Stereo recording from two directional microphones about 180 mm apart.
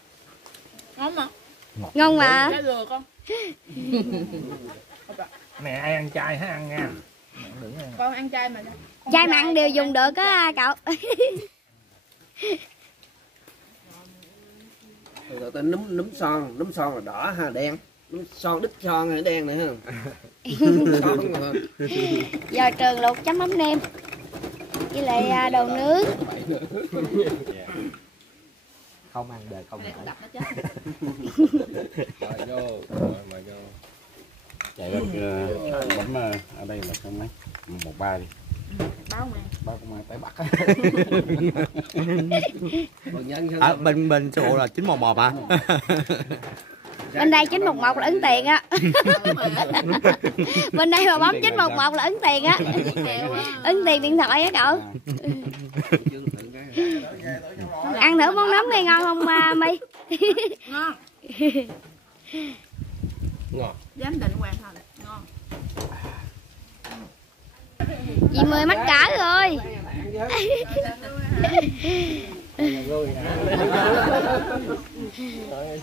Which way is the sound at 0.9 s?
75° right (ahead or behind).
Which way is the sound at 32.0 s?
55° right (ahead or behind).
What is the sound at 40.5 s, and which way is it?
Speech, 65° right (ahead or behind).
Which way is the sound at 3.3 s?
15° left (ahead or behind).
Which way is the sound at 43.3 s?
65° right (ahead or behind).